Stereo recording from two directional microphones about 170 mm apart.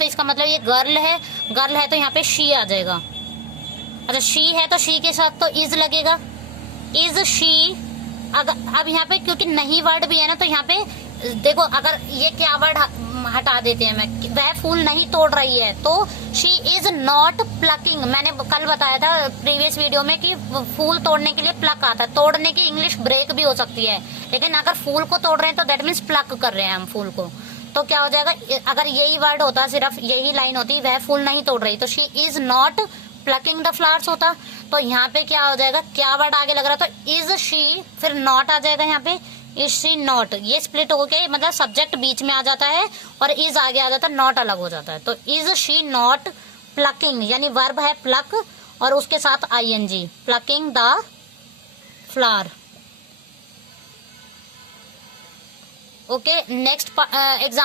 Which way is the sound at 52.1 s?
25° right (ahead or behind).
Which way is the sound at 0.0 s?
25° right (ahead or behind).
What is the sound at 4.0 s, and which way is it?
A woman's voice, 25° right (ahead or behind).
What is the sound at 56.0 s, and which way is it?
A woman's voice, 20° right (ahead or behind).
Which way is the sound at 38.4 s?
20° right (ahead or behind).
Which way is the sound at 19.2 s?
10° right (ahead or behind).